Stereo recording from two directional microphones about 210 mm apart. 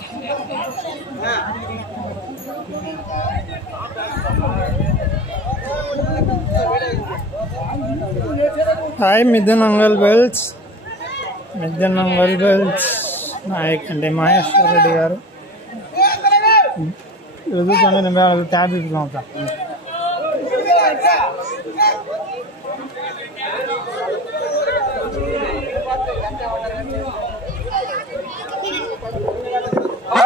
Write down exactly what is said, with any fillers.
Hi Mithun అంగల్ bells, Mithun అంగల్ bells Naik అంటే మహేశ్వర్ రెడ్డి గారు. ఎదుగుతానే నేను ట్యాబ్ ఇస్తున్నాం.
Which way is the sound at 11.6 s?
10° left (ahead or behind).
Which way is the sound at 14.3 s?
50° left (ahead or behind).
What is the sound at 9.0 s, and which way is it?
A man's voice, 10° left (ahead or behind).